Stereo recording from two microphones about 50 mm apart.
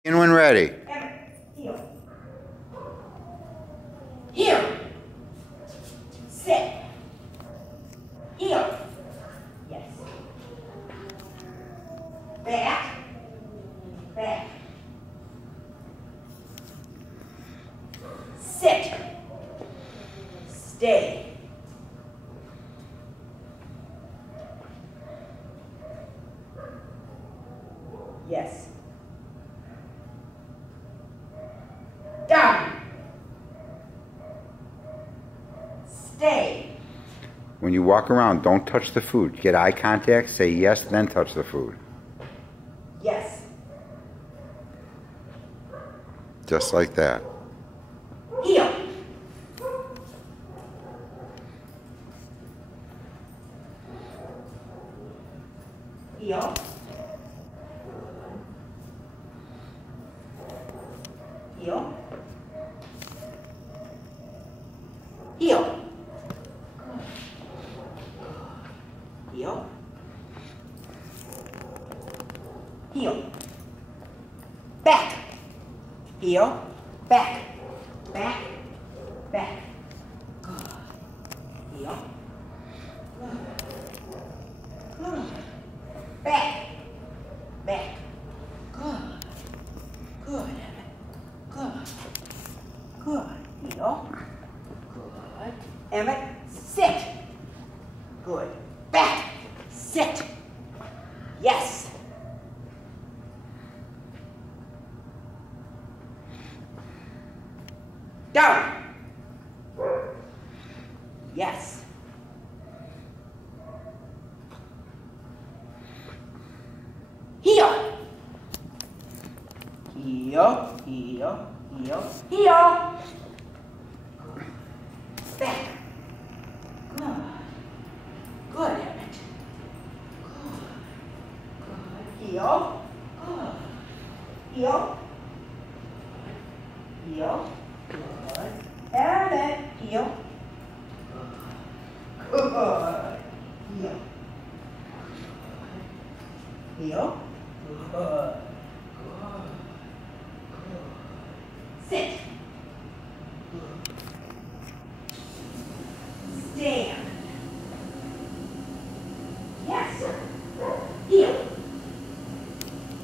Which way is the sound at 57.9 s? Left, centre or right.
Centre.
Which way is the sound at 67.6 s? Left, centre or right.
Centre.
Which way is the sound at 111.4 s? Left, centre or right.
Centre.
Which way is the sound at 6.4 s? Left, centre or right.
Centre.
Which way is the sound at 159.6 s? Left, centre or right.
Centre.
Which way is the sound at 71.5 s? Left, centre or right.
Right.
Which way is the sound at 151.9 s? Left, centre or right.
Centre.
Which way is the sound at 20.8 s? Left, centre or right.
Centre.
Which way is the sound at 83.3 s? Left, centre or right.
Centre.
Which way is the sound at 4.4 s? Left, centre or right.
Centre.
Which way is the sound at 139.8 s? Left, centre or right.
Centre.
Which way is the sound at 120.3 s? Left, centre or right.
Centre.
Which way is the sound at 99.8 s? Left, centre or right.
Centre.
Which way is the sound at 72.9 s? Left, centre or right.
Centre.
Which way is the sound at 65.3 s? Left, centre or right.
Centre.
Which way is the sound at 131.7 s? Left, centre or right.
Centre.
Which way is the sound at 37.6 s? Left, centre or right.
Left.